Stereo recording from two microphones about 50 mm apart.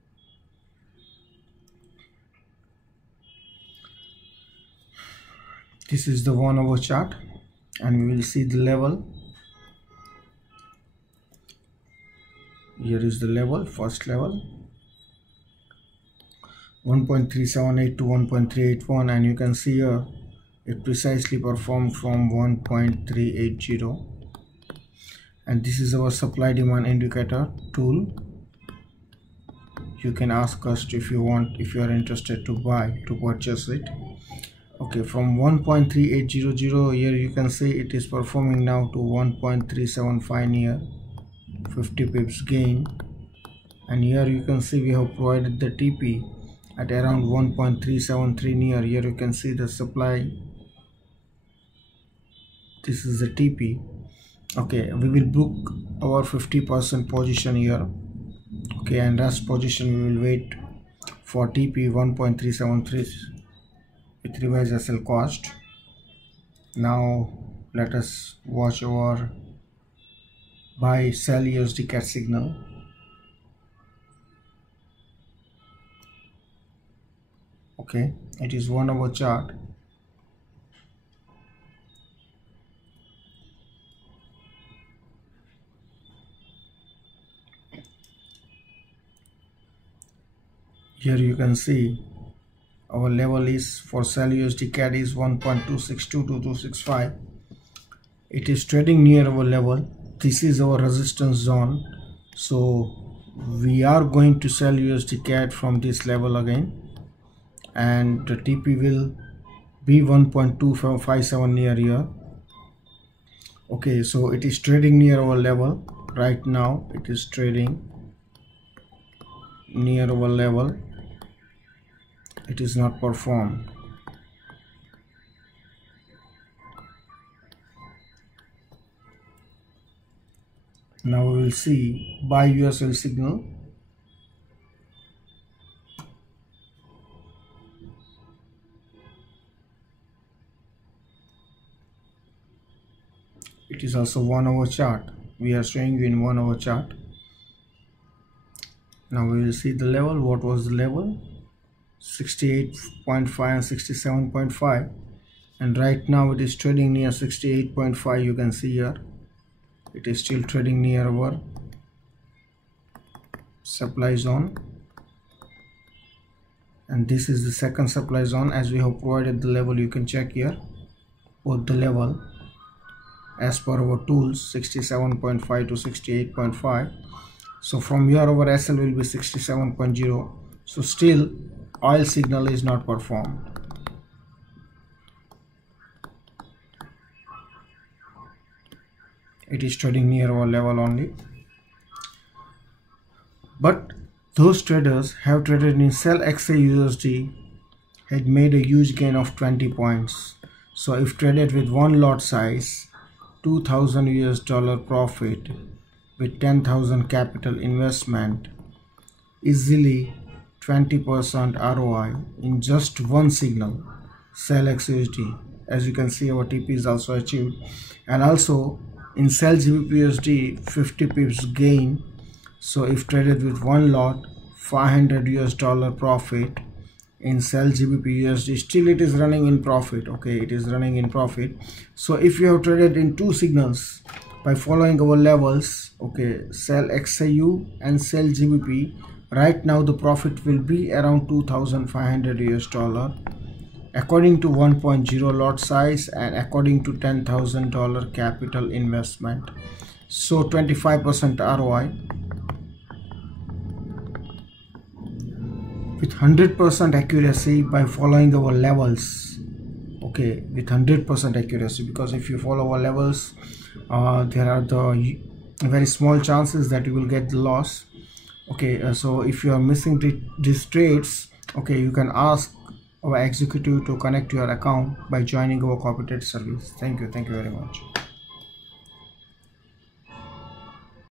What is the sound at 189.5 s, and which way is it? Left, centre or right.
Speech, right.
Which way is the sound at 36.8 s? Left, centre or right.
Right.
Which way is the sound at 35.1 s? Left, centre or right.
Right.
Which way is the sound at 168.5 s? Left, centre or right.
Right.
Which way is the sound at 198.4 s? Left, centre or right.
Right.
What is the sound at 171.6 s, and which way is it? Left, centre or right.
Speech, right.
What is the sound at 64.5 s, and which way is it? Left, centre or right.
Speech, right.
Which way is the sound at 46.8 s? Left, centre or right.
Right.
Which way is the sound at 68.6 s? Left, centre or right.
Right.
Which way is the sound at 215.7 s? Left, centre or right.
Right.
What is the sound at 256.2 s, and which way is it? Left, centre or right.
Speech, right.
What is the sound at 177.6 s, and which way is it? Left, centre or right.
Speech, right.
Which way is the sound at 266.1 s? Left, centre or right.
Right.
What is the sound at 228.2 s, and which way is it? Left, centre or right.
Speech, right.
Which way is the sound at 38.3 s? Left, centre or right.
Right.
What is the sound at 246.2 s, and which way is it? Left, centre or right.
Speech, right.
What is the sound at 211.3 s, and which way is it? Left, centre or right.
Speech, right.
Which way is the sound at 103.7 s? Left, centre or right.
Right.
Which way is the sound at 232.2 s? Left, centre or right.
Right.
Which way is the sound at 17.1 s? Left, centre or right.
Right.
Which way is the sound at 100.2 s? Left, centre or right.
Right.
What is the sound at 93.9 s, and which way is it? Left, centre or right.
Speech, right.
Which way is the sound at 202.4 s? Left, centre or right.
Right.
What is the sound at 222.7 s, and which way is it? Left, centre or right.
Speech, right.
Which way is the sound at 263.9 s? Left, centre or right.
Right.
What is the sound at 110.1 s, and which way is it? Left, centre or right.
Speech, right.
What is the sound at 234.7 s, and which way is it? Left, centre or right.
Speech, right.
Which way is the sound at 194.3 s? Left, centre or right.
Right.